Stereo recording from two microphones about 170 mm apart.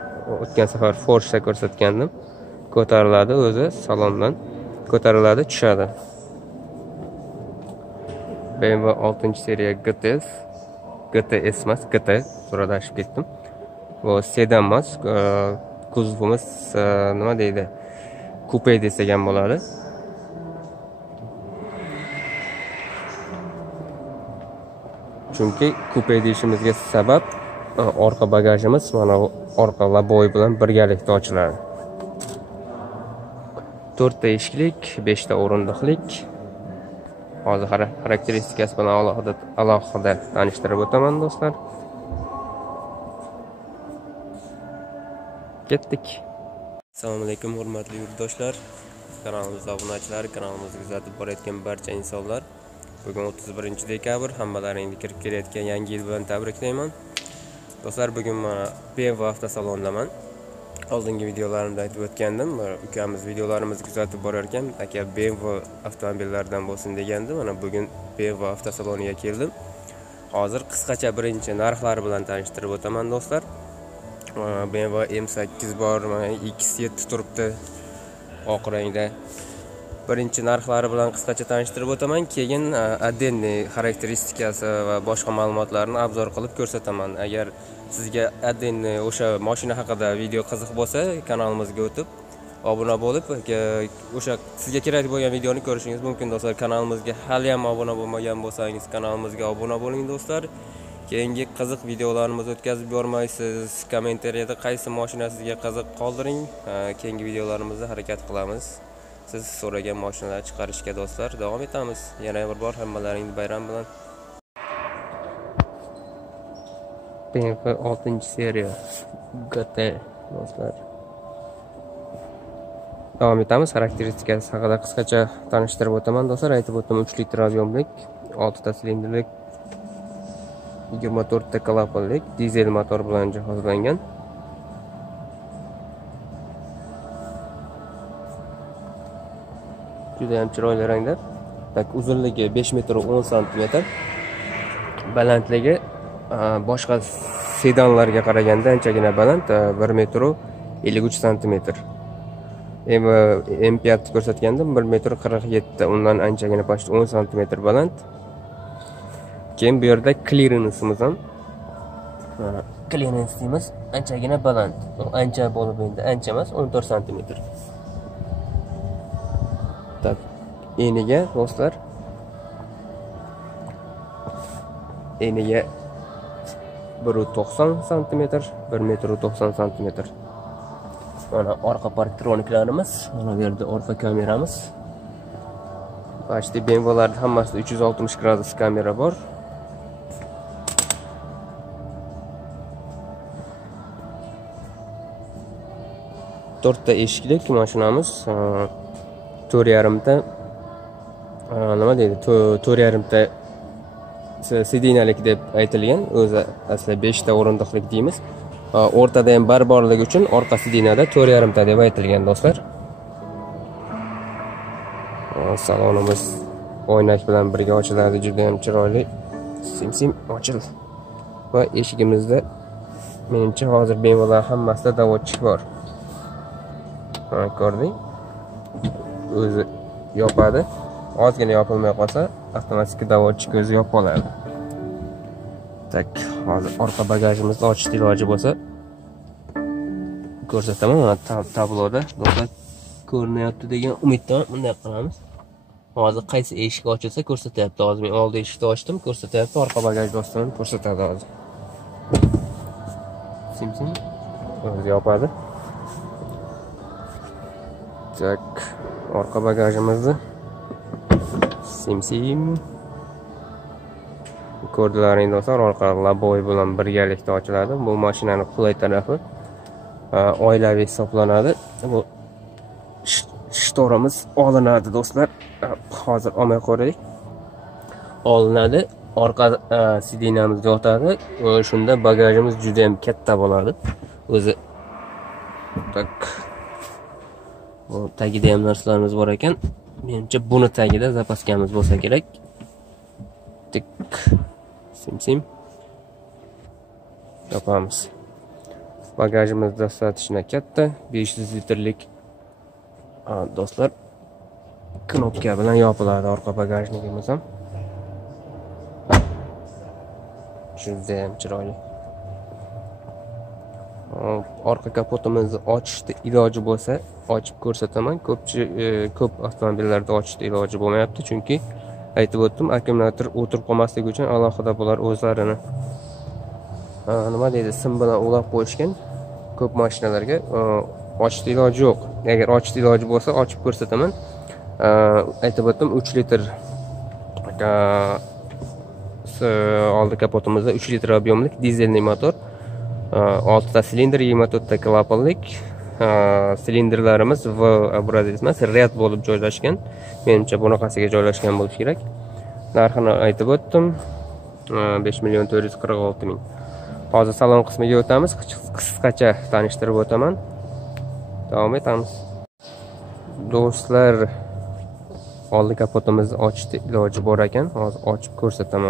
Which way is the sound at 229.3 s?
20° right (ahead or behind).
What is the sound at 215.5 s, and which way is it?
Speech, 40° right (ahead or behind).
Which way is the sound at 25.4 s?
20° right (ahead or behind).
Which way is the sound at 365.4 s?
20° right (ahead or behind).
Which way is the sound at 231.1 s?
35° right (ahead or behind).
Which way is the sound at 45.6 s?
10° left (ahead or behind).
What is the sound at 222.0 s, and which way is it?
Speech, 35° right (ahead or behind).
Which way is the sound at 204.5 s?
25° right (ahead or behind).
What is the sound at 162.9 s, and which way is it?
Speech, 25° right (ahead or behind).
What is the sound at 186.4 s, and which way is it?
Speech, 20° right (ahead or behind).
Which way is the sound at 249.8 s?
20° right (ahead or behind).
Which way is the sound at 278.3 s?
25° right (ahead or behind).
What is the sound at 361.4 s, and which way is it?
Speech, 10° left (ahead or behind).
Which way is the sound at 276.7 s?
15° right (ahead or behind).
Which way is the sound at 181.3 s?
15° right (ahead or behind).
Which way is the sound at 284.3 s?
45° right (ahead or behind).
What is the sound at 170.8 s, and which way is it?
Speech, 20° right (ahead or behind).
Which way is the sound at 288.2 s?
30° right (ahead or behind).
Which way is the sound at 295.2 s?
30° right (ahead or behind).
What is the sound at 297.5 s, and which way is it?
Speech, 30° right (ahead or behind).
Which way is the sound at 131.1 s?
5° right (ahead or behind).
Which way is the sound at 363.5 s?
10° right (ahead or behind).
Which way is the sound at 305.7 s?
25° right (ahead or behind).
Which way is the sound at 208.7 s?
40° right (ahead or behind).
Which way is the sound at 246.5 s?
Centre (ahead or behind).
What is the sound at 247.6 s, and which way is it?
Speech, 45° right (ahead or behind).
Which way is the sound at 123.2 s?
5° right (ahead or behind).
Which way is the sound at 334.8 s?
10° right (ahead or behind).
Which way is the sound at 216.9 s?
25° right (ahead or behind).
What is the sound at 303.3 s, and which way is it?
Speech, 5° right (ahead or behind).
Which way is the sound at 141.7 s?
20° right (ahead or behind).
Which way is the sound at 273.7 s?
20° right (ahead or behind).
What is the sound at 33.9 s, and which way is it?
A man's voice, 5° right (ahead or behind).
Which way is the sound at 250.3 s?
35° right (ahead or behind).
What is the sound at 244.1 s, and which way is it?
Speech, 40° right (ahead or behind).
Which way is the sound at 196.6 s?
25° right (ahead or behind).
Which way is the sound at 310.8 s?
10° right (ahead or behind).